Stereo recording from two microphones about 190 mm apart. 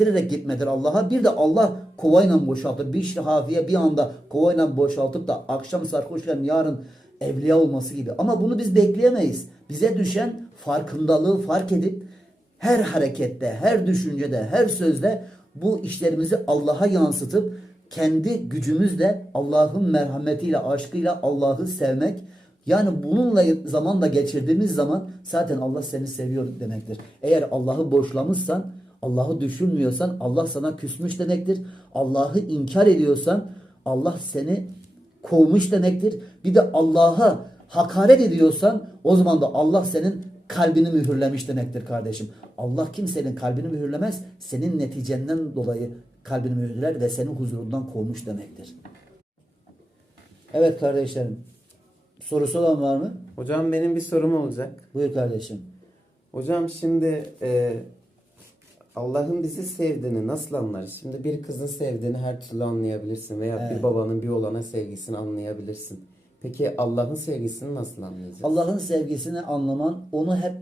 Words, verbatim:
de gitmedir Allah'a. Bir de Allah kovayla boşaltır. Bir şihafiye bir anda kovayla boşaltıp da akşam sarhoşken yarın evliya olması gibi. Ama bunu biz bekleyemeyiz. Bize düşen farkındalığı fark edip her harekette, her düşüncede, her sözde bu işlerimizi Allah'a yansıtıp kendi gücümüzle Allah'ın merhametiyle, aşkıyla Allah'ı sevmek. Yani bununla zaman da geçirdiğimiz zaman zaten Allah seni seviyor demektir. Eğer Allah'ı boşlamışsan, Allah'ı düşünmüyorsan Allah sana küsmüş demektir. Allah'ı inkar ediyorsan Allah seni kovmuş demektir. Bir de Allah'a hakaret ediyorsan o zaman da Allah senin kalbini mühürlemiş demektir kardeşim. Allah kimsenin kalbini mühürlemez. Senin neticenden dolayı kalbini mühürler ve seni huzurundan kovmuş demektir. Evet kardeşlerim. Sorusu olan var mı? Hocam benim bir sorum olacak. Buyur kardeşim. Hocam şimdi e, Allah'ın bizi sevdiğini nasıl anlarız? Şimdi bir kızın sevdiğini her türlü anlayabilirsin veya evet. bir babanın bir oğlana sevgisini anlayabilirsin. Peki Allah'ın sevgisini nasıl anlayacağız? Allah'ın sevgisini anlaman onu hep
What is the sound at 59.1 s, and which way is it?
A man's voice, centre (ahead or behind).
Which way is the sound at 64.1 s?
10° left (ahead or behind).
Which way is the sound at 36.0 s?
25° left (ahead or behind).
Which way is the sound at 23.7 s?
Centre (ahead or behind).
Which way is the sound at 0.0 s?
Centre (ahead or behind).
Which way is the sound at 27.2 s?
5° left (ahead or behind).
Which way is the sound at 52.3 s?
Centre (ahead or behind).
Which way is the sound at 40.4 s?
Centre (ahead or behind).